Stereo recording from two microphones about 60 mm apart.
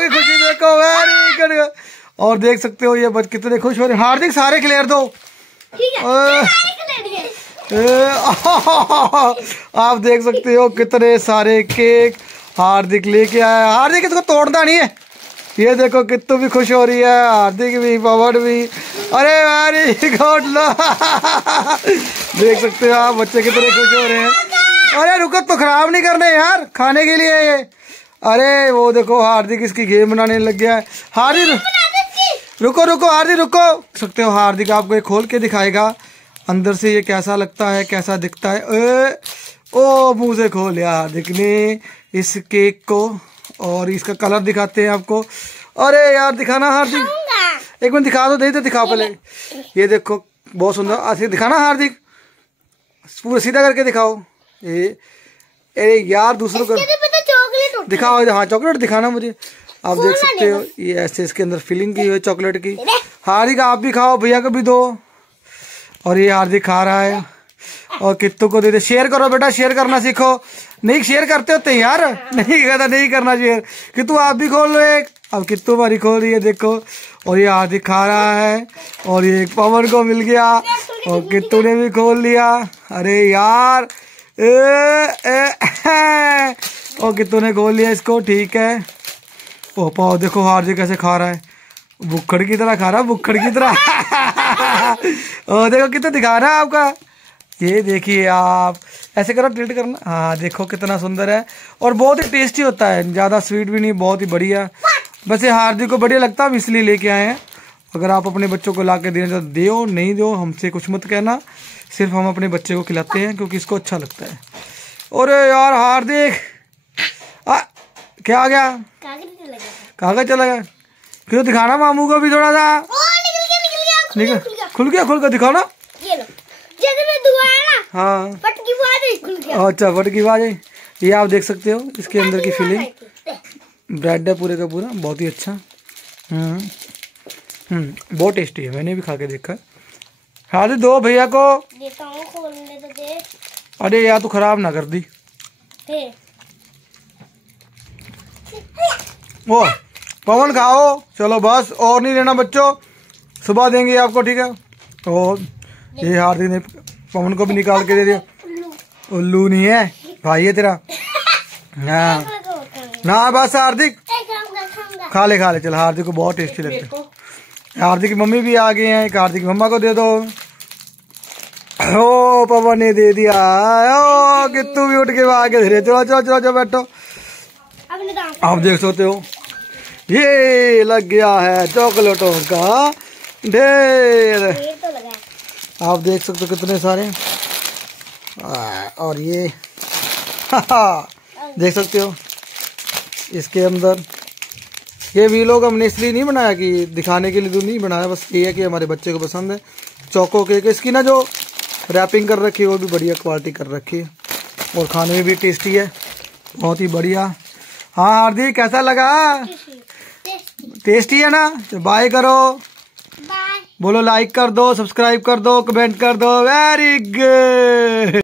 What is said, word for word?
खुशी देखो, very good. और देख सकते हो ये बच्चे कितने खुश हो रहे। हार्दिक सारे क्लियर दो, आप देख सकते हो कितने सारे केक हार्दिक लेके आया। हार्दिक इसको तोड़ना नहीं है। ये देखो कितनी भी खुश हो रही है, हार्दिक भी, पवन भी। अरे वेरी गुड, लो देख सकते हो आप बच्चे कितने खुश हो रहे हैं। अरे रुको तो खराब नहीं करने यार, खाने के लिए ये। अरे वो देखो हार्दिक इसकी गेम बनाने लग गया है। हार्दिक रुको रुको हार्दिक रुको। सकते हो हार्दिक आपको ये खोल के दिखाएगा अंदर से ये कैसा लगता है, कैसा दिखता है। ए, ओ मुंह से खोल लिया हार्दिक ने इस केक को। और इसका कलर दिखाते हैं आपको। अरे यार दिखाना हार्दिक, एक मिनट दिखा दो, दे दे दिखाओ पहले। ये देखो बहुत सुंदर, ऐसे दिखाना हार्दिक, पूरा सीधा करके दिखाओ। ये अरे यार दूसरों को दिखाओ। हाँ चॉकलेट दिखाना मुझे। आप देख सकते हो ये ऐसे इसके अंदर फिलिंग की हुई है चॉकलेट की। हार्दिक आप भी खाओ, भैया को भी दो। और ये हार्दिक खा रहा है और कित्तू को दे दे। शेयर करो बेटा, शेयर करना सीखो। नहीं शेयर करते होते यार, नहीं कहता नहीं करना शेयर। कित्तू आप भी खोल लो एक। अब कित्तू हमारी खोल रही है देखो। और ये हार्दिक खा रहा है और ये पवन को मिल गया और कित्तू ने भी खोल लिया। अरे यार ए, ए, ए, और कित्तू ने खोल लिया इसको, ठीक है। ओ पाओ देखो हार्दिक कैसे खा रहा है, बुक्खड़ की तरह खा रहा है, बुक्खड़ की तरह। ओ देखो कितना दिखा रहा है आपका। ये देखिए आप ऐसे करो, टिल्ट करना। हाँ देखो कितना सुंदर है और बहुत ही टेस्टी होता है, ज्यादा स्वीट भी नहीं, बहुत ही बढ़िया। वैसे हार्दिक को बढ़िया लगता है, इसलिए लेके आए हैं। अगर आप अपने बच्चों को ला के देना तो दो, नहीं दो हमसे कुछ मत कहना। सिर्फ हम अपने बच्चे को खिलाते हैं क्योंकि इसको अच्छा लगता है। अरे यार हार्दिक क्या आ गया, कागज चला गया। क्यों दिखाना मामू को भी थोड़ा सा। निकल खुल गया, खुल गया दिखाओ ना। ये लो, जैसे मैं दुआ है ना। हाँ फटकी आवाज खुल गया। अच्छा फटकी आवाज। ये आप देख सकते हो इसके अंदर की फीलिंग। ब्रेड है पूरे का पूरा, बहुत ही अच्छा। हम्म हम्म बहुत टेस्टी है, मैंने भी खा के देखा। हाँ दो भैया को देता हूँ, खोलने तो दे। अरे यार तू खराब ना कर दी। वो पवन खाओ, चलो बस और नहीं लेना बच्चों, सुबह देंगे आपको, ठीक है। और ये हार्दिक ने पवन को भी निकाल के दे दिया। उल्लू नहीं है भाई है तेरा। हाँ ना बस हार्दिक खा ले खा ले चल। हार्दिक को बहुत टेस्टी लगता है। हार्दिक की मम्मी भी आ गए हैं, एक हार्दिक की मम्मा को दे दो। ओ पवन ने दे दिया। ओ कित्तू भी उठ के आगे धीरे, चलो चलो चलो चलो बैठो। आप देख सकते हो ये लग गया है चॉकलेटों का ढेर। आप देख सकते हो कितने सारे। और ये देख सकते हो इसके अंदर। ये वीलॉग हमने इसलिए नहीं बनाया कि दिखाने के लिए तो नहीं बनाया, बस ये है कि हमारे बच्चे को पसंद है चौको केक। इसकी ना जो रैपिंग कर रखी है वो भी बढ़िया क्वालिटी कर रखी है और खाने में भी टेस्टी है, बहुत ही बढ़िया। हाँ हार्दिक कैसा लगा? टेस्टी है ना? तो बाय करो, बाय बोलो, लाइक कर दो, सब्सक्राइब कर दो, कमेंट कर दो। Very good.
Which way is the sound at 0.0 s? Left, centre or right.
Centre.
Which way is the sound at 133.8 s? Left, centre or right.
Left.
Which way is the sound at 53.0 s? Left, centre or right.
Centre.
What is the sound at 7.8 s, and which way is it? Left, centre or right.
Speech, centre.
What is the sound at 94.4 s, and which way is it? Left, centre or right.
Snicker, centre.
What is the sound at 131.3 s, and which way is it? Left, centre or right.
Speech, left.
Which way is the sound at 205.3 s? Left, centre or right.
Left.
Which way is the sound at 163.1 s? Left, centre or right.
Left.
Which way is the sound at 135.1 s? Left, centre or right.
Left.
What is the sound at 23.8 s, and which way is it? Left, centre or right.
A child's voice, centre.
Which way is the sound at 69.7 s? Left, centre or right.
Centre.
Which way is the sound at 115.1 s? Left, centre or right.
Centre.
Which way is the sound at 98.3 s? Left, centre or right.
Centre.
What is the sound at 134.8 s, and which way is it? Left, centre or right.
Speech, centre.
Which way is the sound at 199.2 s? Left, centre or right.
Left.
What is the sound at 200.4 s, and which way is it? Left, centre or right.
Speech, left.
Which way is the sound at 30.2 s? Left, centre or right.
Centre.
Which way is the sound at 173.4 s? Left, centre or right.
Left.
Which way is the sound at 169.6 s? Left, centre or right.
Left.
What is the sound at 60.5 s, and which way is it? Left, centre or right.
Speech, left.